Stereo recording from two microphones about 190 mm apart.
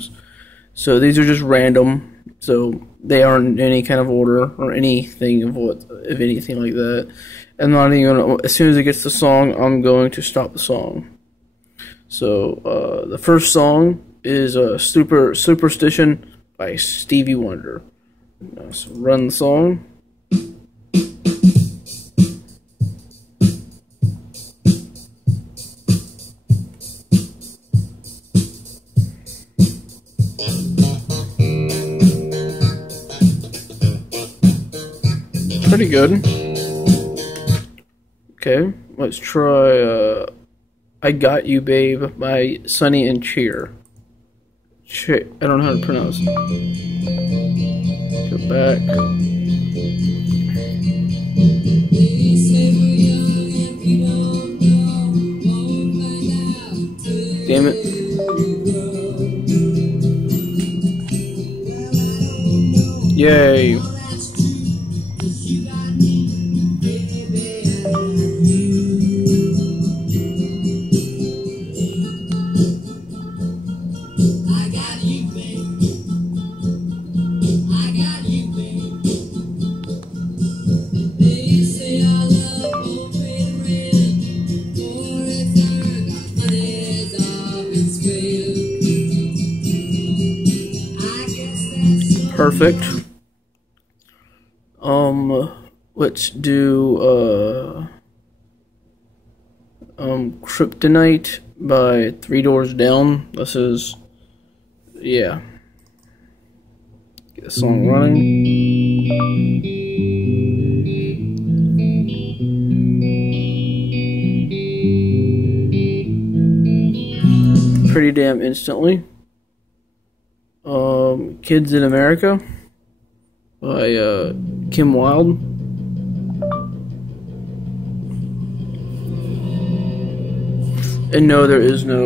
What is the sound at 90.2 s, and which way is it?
Music, 45° right (ahead or behind).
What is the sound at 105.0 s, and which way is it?
Speech, 25° left (ahead or behind).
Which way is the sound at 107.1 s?
30° left (ahead or behind).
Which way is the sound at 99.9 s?
15° left (ahead or behind).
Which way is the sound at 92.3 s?
10° left (ahead or behind).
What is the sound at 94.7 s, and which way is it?
Speech, 15° left (ahead or behind).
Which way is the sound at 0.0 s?
10° left (ahead or behind).